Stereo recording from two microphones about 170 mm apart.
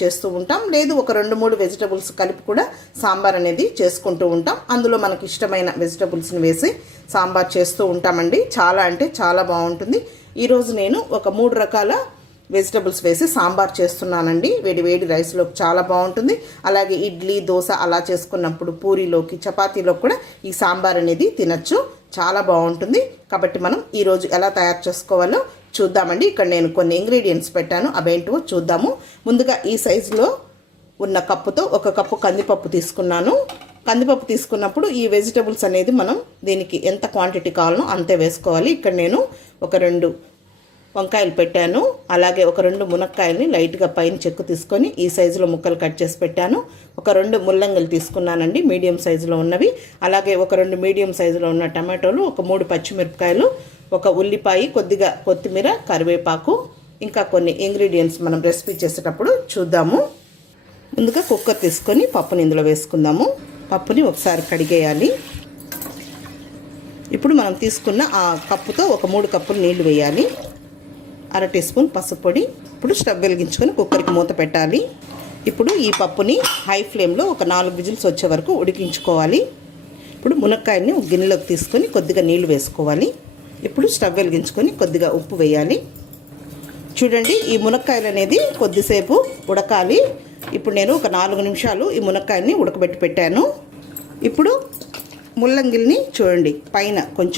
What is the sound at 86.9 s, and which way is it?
A woman's voice, 35° left (ahead or behind).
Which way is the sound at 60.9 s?
40° left (ahead or behind).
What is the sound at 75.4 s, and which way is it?
Cutlery, 40° left (ahead or behind).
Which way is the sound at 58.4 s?
25° left (ahead or behind).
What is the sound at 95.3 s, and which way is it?
A woman's voice, 65° left (ahead or behind).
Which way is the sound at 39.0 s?
35° left (ahead or behind).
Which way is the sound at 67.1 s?
40° left (ahead or behind).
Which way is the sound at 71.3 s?
40° left (ahead or behind).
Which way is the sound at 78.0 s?
35° left (ahead or behind).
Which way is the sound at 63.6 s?
45° left (ahead or behind).